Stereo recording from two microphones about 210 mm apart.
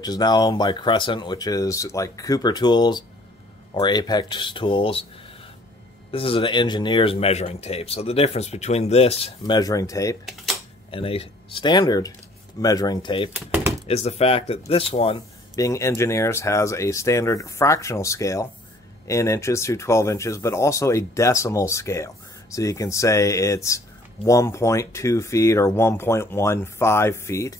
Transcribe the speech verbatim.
which is now owned by Crescent, which is like Cooper Tools or Apex Tools. This is an engineer's measuring tape. So the difference between this measuring tape and a standard measuring tape is the fact that this one, being engineers, has a standard fractional scale in inches through twelve inches, but also a decimal scale. So you can say it's one point two feet or one point one five feet.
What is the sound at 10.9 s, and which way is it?
Speech, 25° left (ahead or behind).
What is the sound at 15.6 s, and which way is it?
Speech, 15° left (ahead or behind).